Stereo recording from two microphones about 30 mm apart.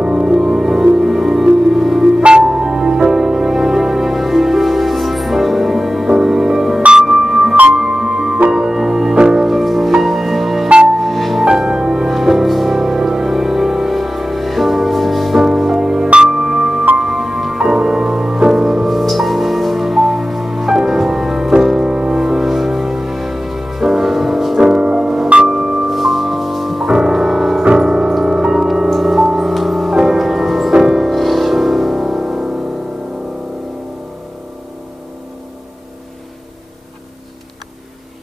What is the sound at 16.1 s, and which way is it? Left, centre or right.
Music, right.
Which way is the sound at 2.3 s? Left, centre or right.
Right.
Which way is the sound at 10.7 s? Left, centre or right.
Right.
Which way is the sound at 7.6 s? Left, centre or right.
Right.